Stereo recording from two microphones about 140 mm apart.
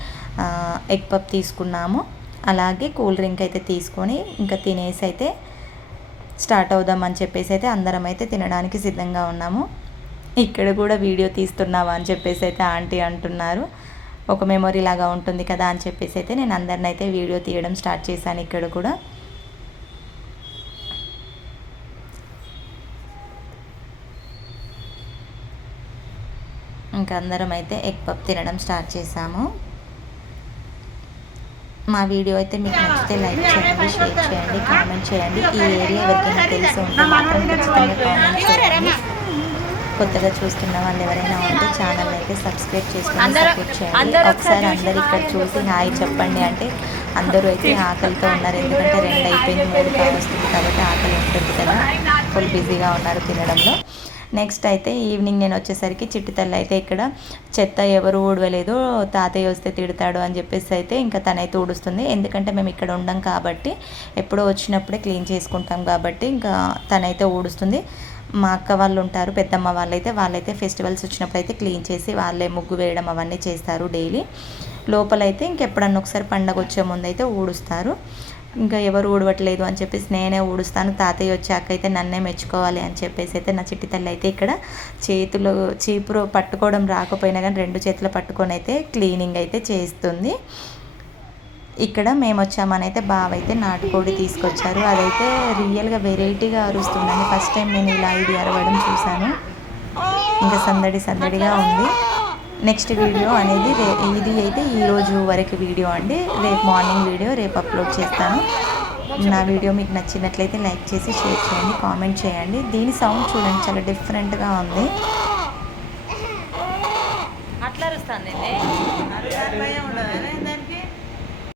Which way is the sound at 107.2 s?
15° left (ahead or behind).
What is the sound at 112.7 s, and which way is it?
A woman's voice, 15° left (ahead or behind).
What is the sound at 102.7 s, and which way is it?
A woman's voice, 20° left (ahead or behind).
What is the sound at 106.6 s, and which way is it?
Speech, 40° left (ahead or behind).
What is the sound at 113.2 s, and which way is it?
Speech, 30° left (ahead or behind).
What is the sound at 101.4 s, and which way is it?
Speech, centre (ahead or behind).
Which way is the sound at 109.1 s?
25° left (ahead or behind).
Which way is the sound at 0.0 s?
10° left (ahead or behind).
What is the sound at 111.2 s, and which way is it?
Speech, 40° left (ahead or behind).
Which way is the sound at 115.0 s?
30° left (ahead or behind).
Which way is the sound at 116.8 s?
35° left (ahead or behind).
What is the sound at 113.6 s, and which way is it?
Speech, 20° left (ahead or behind).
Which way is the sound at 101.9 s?
30° left (ahead or behind).